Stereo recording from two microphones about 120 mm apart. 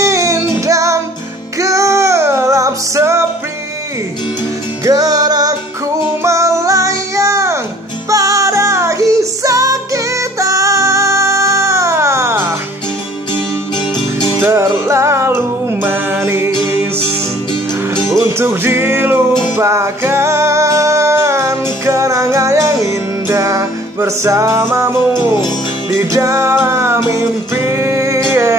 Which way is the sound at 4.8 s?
30° right (ahead or behind).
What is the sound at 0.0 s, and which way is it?
Music, 25° right (ahead or behind).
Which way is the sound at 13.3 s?
40° left (ahead or behind).